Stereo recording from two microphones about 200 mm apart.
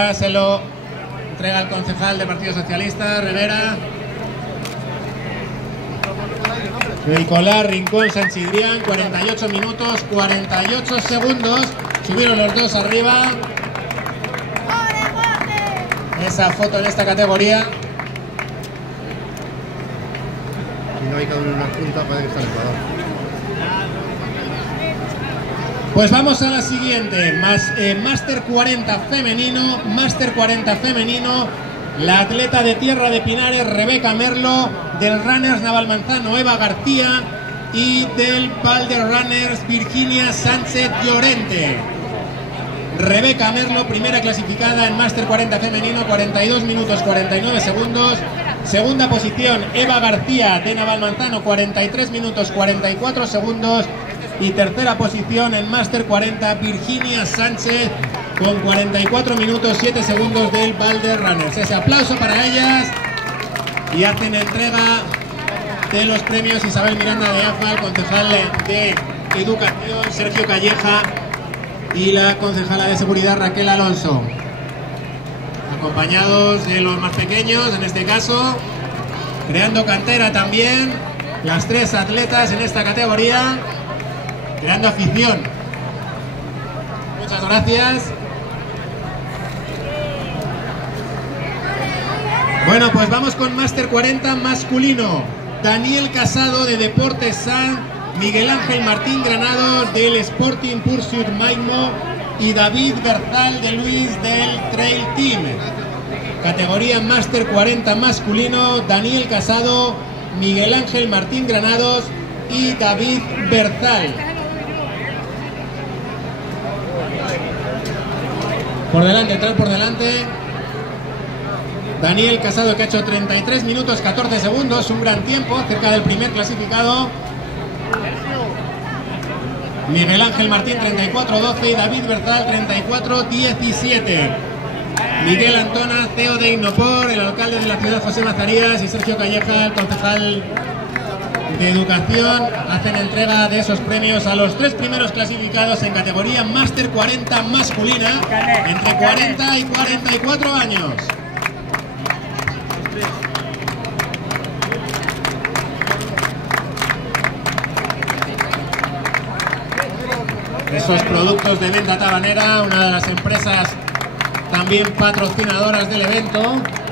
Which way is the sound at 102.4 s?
25° left (ahead or behind).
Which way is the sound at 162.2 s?
25° left (ahead or behind).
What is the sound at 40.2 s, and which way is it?
Speech, 65° left (ahead or behind).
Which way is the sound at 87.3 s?
30° left (ahead or behind).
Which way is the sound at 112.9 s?
50° left (ahead or behind).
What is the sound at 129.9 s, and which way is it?
A man's voice, 25° left (ahead or behind).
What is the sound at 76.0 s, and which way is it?
Speech, 15° left (ahead or behind).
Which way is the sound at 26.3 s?
25° left (ahead or behind).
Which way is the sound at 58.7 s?
60° left (ahead or behind).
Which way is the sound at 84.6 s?
20° left (ahead or behind).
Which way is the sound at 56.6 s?
70° left (ahead or behind).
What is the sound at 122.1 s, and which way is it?
A man's voice, 65° left (ahead or behind).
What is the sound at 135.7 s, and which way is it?
A man's voice, 30° left (ahead or behind).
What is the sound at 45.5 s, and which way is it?
Speech, 60° left (ahead or behind).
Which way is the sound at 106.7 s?
70° left (ahead or behind).